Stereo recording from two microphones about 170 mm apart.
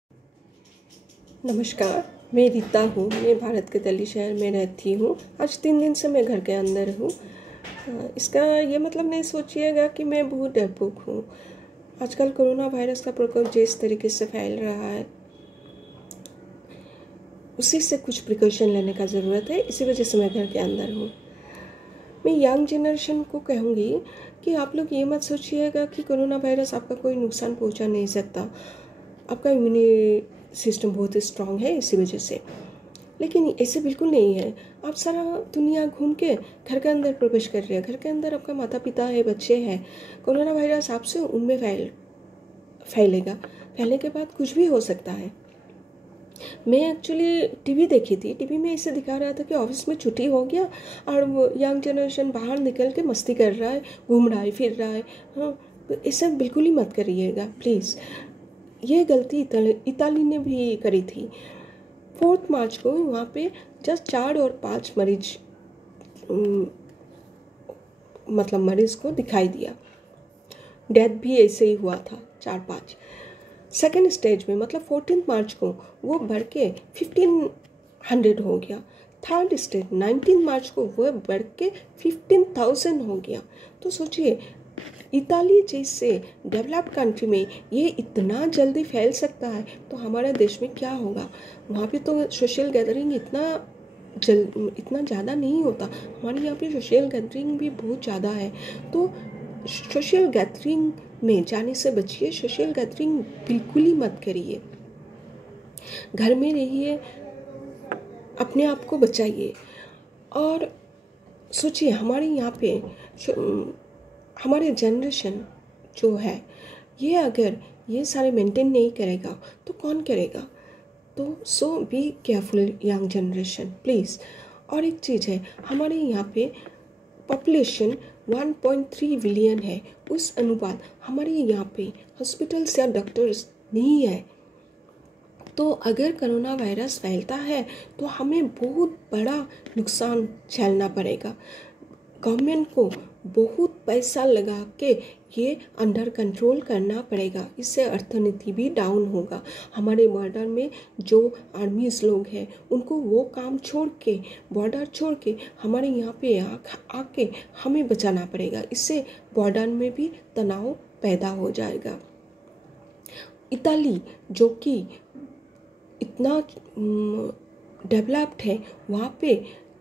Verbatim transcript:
नमस्कार, मैं रीता हूँ। मैं भारत के दिल्ली शहर में रहती हूँ। आज तीन दिन से मैं घर के अंदर हूँ। इसका ये मतलब नहीं सोचिएगा कि मैं बहुत डरपोक हूँ। आजकल कोरोना वायरस का प्रकोप जिस तरीके से फैल रहा है, उसी से कुछ प्रिकॉशन लेने का ज़रूरत है। इसी वजह से मैं घर के अंदर हूँ। मैं यंग जनरेशन को कहूँगी कि आप लोग ये मत सोचिएगा कि कोरोना वायरस आपका कोई नुकसान पहुँचा नहीं सकता। आपका इम्यूनिटी सिस्टम बहुत स्ट्रांग है इसी वजह से, लेकिन ऐसे बिल्कुल नहीं है। आप सारा दुनिया घूम के घर के अंदर प्रवेश कर रहे हैं। घर के अंदर आपका माता पिता है, बच्चे हैं। कोरोना वायरस आपसे उनमें फैल फैलेगा। फैलने के बाद कुछ भी हो सकता है। मैं एक्चुअली टीवी देखी थी। टीवी में ऐसे दिखा रहा था कि ऑफिस में छुट्टी हो गया और वो यंग जनरेशन बाहर निकल के मस्ती कर रहा है, घूम रहा है, फिर रहा है। हाँ, ऐसा बिल्कुल ही मत करिएगा प्लीज़। ये गलती इताली ने भी करी थी। फोर्थ मार्च को वहाँ पे जस्ट चार और पाँच मरीज मतलब मरीज को दिखाई दिया। डेथ भी ऐसे ही हुआ था, चार पाँच। सेकेंड स्टेज में मतलब फोर्टीन मार्च को वो बढ़ के फिफ्टीन हंड्रेड हो गया। थर्ड स्टेज नाइनटीन मार्च को वो बढ़ के फिफ्टीन थाउजेंड हो गया। तो सोचिए, इताली जैसे डेवलप्ड कंट्री में ये इतना जल्दी फैल सकता है तो हमारे देश में क्या होगा। वहाँ पे तो सोशल गैदरिंग इतना जल इतना ज़्यादा नहीं होता। हमारे यहाँ पे सोशल गैदरिंग भी बहुत ज़्यादा है। तो सोशल गैदरिंग में जाने से बचिए। सोशल गैदरिंग बिल्कुल ही मत करिए। घर में रहिए, अपने आप को बचाइए। और सोचिए, हमारे यहाँ पे हमारे जनरेशन जो है, ये अगर ये सारे मेंटेन नहीं करेगा तो कौन करेगा। तो सो be careful young generation please. और एक चीज़ है, हमारे यहाँ पे population one point three billion है। उस अनुपात हमारे यहाँ पे हॉस्पिटल्स या डॉक्टर्स नहीं है। तो अगर कोरोना वायरस फैलता है तो हमें बहुत बड़ा नुकसान झेलना पड़ेगा। गवर्नमेंट को बहुत पैसा लगा के ये अंडर कंट्रोल करना पड़ेगा। इससे अर्थनीति भी डाउन होगा। हमारे बॉर्डर में जो आर्मीज लोग हैं, उनको वो काम छोड़ के, बॉर्डर छोड़ के हमारे यहाँ पे आके हमें बचाना पड़ेगा। इससे बॉर्डर में भी तनाव पैदा हो जाएगा। इताली जो कि इतना डेवलप्ड है, वहाँ पे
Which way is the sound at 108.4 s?
10° left (ahead or behind).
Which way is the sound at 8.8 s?
40° left (ahead or behind).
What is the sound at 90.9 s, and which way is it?
Speech, 40° left (ahead or behind).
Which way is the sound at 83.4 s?
40° left (ahead or behind).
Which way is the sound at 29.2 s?
10° left (ahead or behind).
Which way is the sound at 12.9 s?
40° left (ahead or behind).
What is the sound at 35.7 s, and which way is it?
A woman's voice, 10° left (ahead or behind).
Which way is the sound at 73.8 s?
10° left (ahead or behind).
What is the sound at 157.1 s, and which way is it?
A woman's voice, 10° left (ahead or behind).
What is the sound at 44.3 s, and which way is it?
Speech, 40° left (ahead or behind).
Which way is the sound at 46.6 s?
10° left (ahead or behind).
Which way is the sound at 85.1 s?
15° left (ahead or behind).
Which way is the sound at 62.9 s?
40° left (ahead or behind).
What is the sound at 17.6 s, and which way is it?
Speech, 15° left (ahead or behind).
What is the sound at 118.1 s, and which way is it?
A woman's voice, 10° left (ahead or behind).